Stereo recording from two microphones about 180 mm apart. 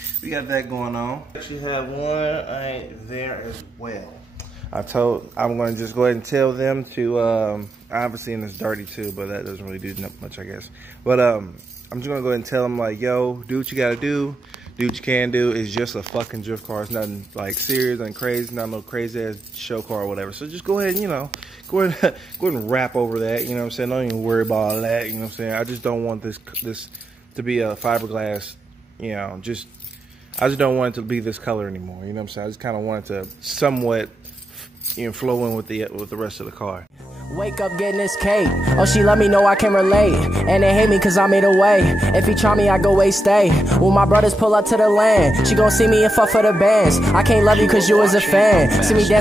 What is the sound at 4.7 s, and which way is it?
Speech, 10° right (ahead or behind).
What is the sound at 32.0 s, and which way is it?
Speech, 25° right (ahead or behind).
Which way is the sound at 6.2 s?
20° right (ahead or behind).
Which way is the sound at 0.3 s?
15° right (ahead or behind).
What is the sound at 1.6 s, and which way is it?
Speech, 25° left (ahead or behind).